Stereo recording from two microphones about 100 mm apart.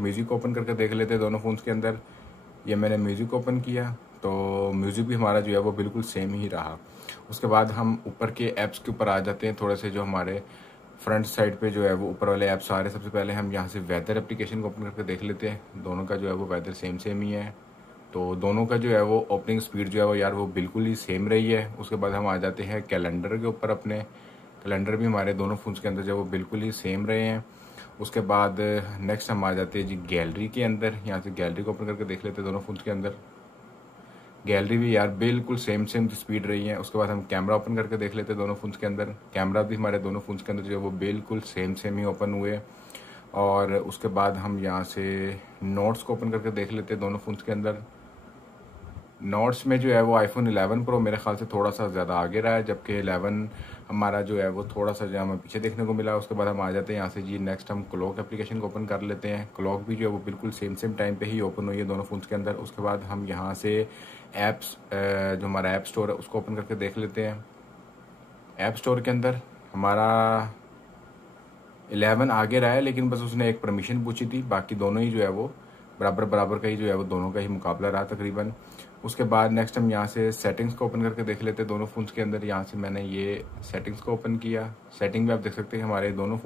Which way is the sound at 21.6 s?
15° left (ahead or behind).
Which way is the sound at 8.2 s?
15° left (ahead or behind).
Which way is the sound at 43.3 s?
20° left (ahead or behind).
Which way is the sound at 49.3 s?
10° left (ahead or behind).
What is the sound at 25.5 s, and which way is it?
Speech, 20° left (ahead or behind).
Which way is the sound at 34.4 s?
15° left (ahead or behind).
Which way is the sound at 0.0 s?
25° left (ahead or behind).